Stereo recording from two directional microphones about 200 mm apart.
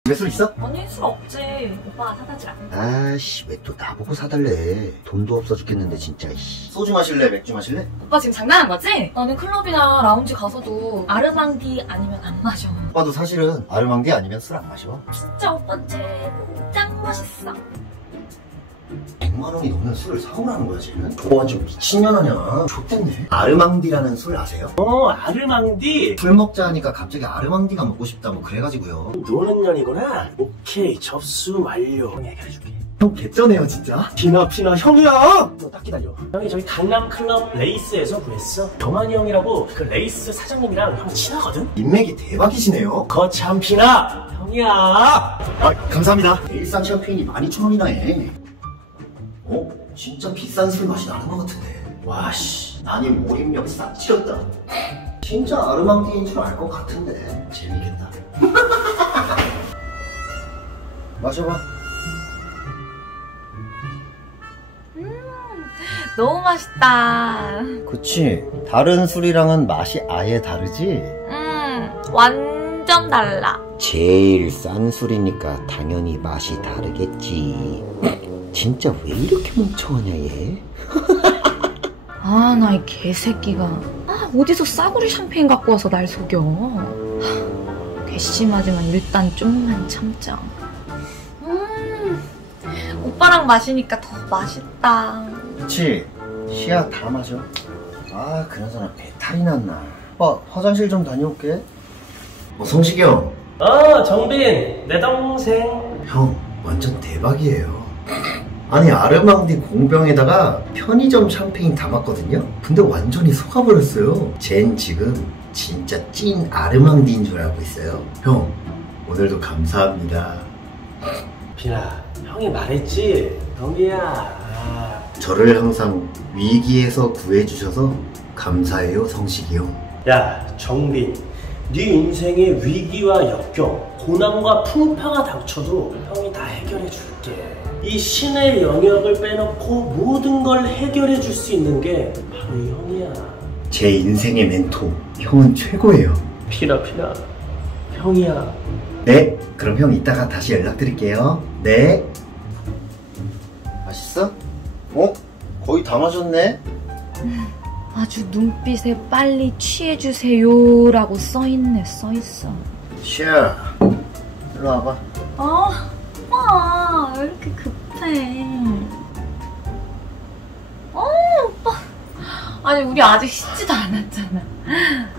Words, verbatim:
집에 술 있어? 아니 술 없지. 오빠가 사다 주라. 아씨 왜 또 나보고 사달래. 돈도 없어 죽겠는데 진짜. 소주 마실래? 맥주 마실래? 오빠 지금 장난한 거지? 나는 클럽이나 라운지 가서도 아르망디 아니면 안 마셔. 오빠도 사실은 아르망디 아니면 술 안 마셔. 진짜 오빠 최고 짱 멋있어. 백만 원이 넘는 술을 사오라는 거야 지금? 오빠 좀 미친년 아냐. 좋댔네. 아르망디라는 술 아세요? 어 아르망디? 술 먹자 하니까 갑자기 아르망디가 먹고 싶다고 그래가지고요. 노는 년이구나. 오케이 접수 완료. 형 얘기해줄게. 형 개쩌네요 진짜. 피나 피나 형이야. 너 딱 기다려. 형이 저희 강남클럽 레이스에서 구했어. 경환이 형이라고 그 레이스 사장님이랑 형 친하거든? 인맥이 대박이시네요. 거참 피나 형이야. 아 감사합니다. 일산 샴페인이 만 이천 원이나 해. 어? 진짜 비싼 술 맛이 나는 것 같은데. 와씨 난이 몰입력 싹 찌렸다. 진짜 아르망디인 줄 알 것 같은데. 재미겠다. 마셔봐. 음 너무 맛있다. 그치? 다른 술이랑은 맛이 아예 다르지? 음 완전 달라. 제일 싼 술이니까 당연히 맛이 다르겠지. 진짜 왜 이렇게 멍청하냐 얘? 아 나 이 개새끼가 아, 어디서 싸구려 샴페인 갖고 와서 날 속여. 하, 괘씸하지만 일단 좀만 참자. 음 오빠랑 마시니까 더 맛있다. 그치? 시야 다 마셔. 아 그나저나 배탈이 났나. 오빠 화장실 좀 다녀올게. 어 성식이 형. 어 정빈 내 동생. 형 완전 대박이에요. 아니 아르망디 공병에다가 편의점 샴페인 담았거든요? 근데 완전히 속아버렸어요. 쟨 지금 진짜 찐 아르망디인 줄 알고 있어요. 형 오늘도 감사합니다. 비나 형이 말했지? 덩기야. 아. 저를 항상 위기에서 구해주셔서 감사해요 성식이 형. 야 정빈 네 인생의 위기와 역경 고난과 풍파가 닥쳐도 형이 다 해결해 줄게. 이 신의 영역을 빼놓고 모든 걸 해결해 줄 수 있는 게 바로 이 형이야. 제 인생의 멘토 형은 최고예요. 피나 피나 형이야. 네 그럼 형 이따가 다시 연락드릴게요. 네. 맛있어? 어? 거의 다 마셨네? 음, 아주 눈빛에 빨리 취해주세요 라고 써있네. 써있어. 시아 일로 와봐. 어? 오빠 왜 이렇게 급해? 어 오빠 아니 우리 아직 씻지도 않았잖아.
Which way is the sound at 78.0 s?
30° right (ahead or behind).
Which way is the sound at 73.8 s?
30° right (ahead or behind).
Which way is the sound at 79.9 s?
30° right (ahead or behind).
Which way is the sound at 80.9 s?
30° right (ahead or behind).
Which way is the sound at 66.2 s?
Centre (ahead or behind).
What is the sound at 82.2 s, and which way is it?
Speech, 45° right (ahead or behind).